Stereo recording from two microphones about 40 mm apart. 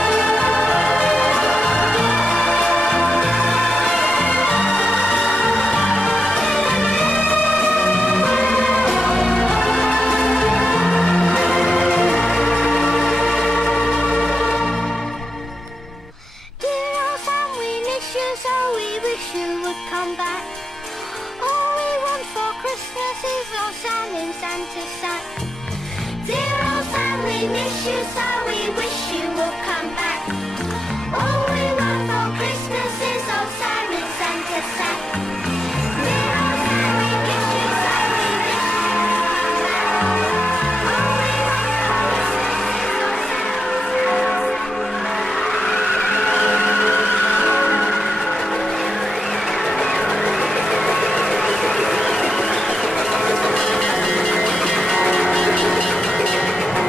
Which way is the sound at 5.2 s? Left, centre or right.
Centre.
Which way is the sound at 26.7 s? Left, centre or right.
Centre.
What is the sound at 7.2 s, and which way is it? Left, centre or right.
Music, left.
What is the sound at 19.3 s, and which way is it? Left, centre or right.
Music, centre.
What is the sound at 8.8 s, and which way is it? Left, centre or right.
Music, centre.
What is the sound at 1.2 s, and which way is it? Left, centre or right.
Music, centre.